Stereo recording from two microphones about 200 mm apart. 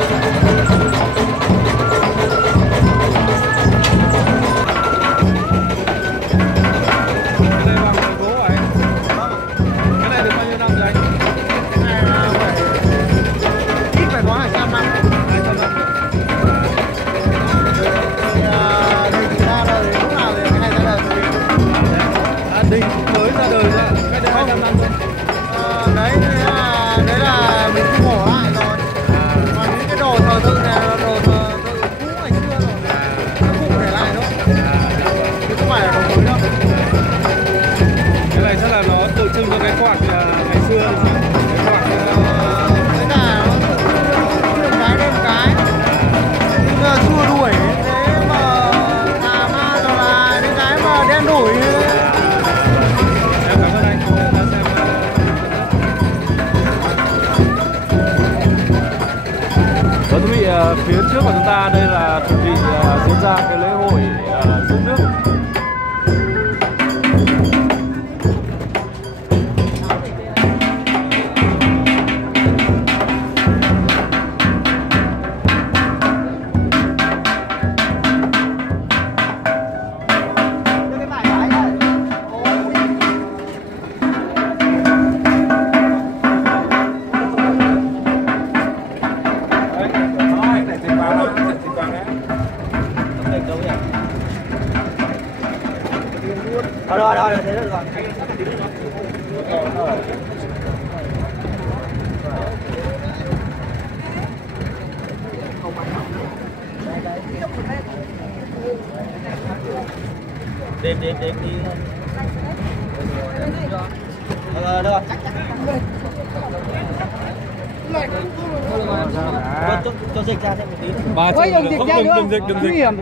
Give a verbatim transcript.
Phía trước của chúng ta đây là chuẩn bị uh, diễn ra cái lễ hội uh, rước nước. Rồi rồi rồi, thế được rồi. Đêm đêm đêm đi. Rồi được. Cho dịch ra thêm một tí. Ba chứ đừng dịch, đừng dịch, đừng dịch.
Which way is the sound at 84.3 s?
15° left (ahead or behind).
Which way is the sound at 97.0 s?
Centre (ahead or behind).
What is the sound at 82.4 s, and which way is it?
Music, 25° left (ahead or behind).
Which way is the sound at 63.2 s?
15° right (ahead or behind).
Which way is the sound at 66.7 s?
45° right (ahead or behind).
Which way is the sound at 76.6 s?
20° right (ahead or behind).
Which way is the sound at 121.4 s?
45° left (ahead or behind).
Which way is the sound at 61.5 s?
5° right (ahead or behind).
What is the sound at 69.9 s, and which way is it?
Music, 30° right (ahead or behind).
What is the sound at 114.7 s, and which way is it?
Speech, 35° right (ahead or behind).